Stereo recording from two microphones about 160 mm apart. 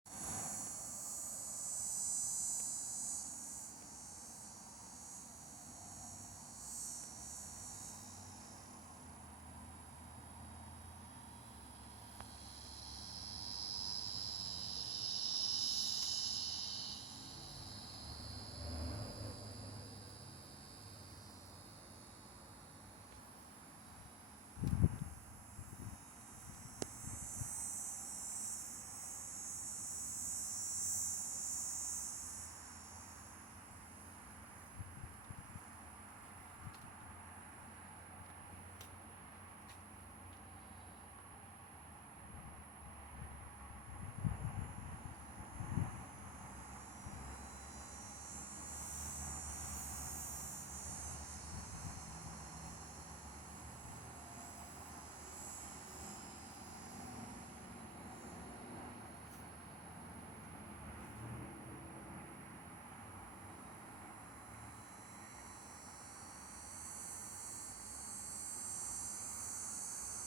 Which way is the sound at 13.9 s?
40° left (ahead or behind).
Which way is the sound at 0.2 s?
Centre (ahead or behind).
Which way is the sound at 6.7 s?
Centre (ahead or behind).